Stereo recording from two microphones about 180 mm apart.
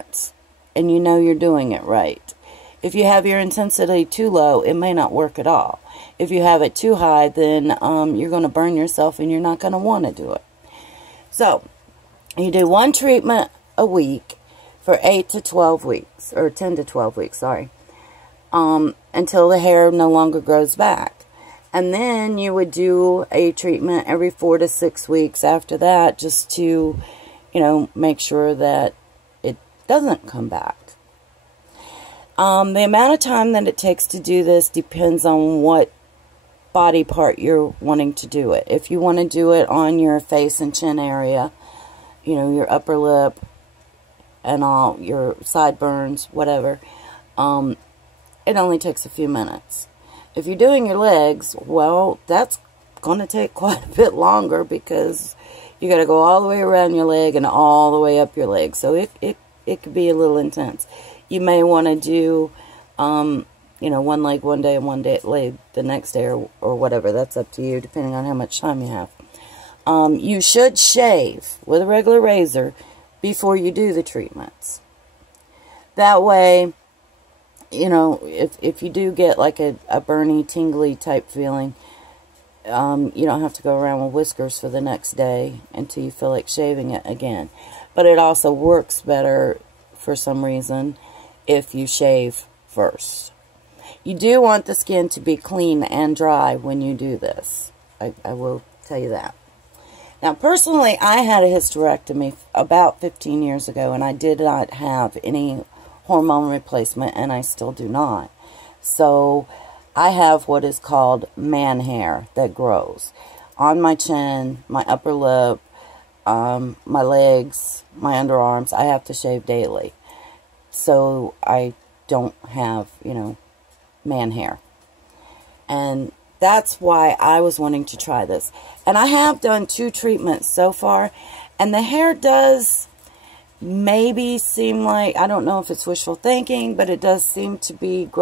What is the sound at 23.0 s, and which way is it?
Speech, 15° right (ahead or behind).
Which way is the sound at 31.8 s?
25° right (ahead or behind).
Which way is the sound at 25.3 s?
30° right (ahead or behind).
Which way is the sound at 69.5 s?
35° right (ahead or behind).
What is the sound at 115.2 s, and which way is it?
Speech, 25° right (ahead or behind).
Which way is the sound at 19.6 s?
30° right (ahead or behind).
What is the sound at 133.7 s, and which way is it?
Speech, 35° right (ahead or behind).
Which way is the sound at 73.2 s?
20° right (ahead or behind).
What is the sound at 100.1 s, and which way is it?
Speech, 35° right (ahead or behind).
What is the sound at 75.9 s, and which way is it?
Speech, 20° right (ahead or behind).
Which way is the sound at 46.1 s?
35° right (ahead or behind).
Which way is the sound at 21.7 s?
10° right (ahead or behind).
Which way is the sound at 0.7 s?
35° right (ahead or behind).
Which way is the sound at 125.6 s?
25° right (ahead or behind).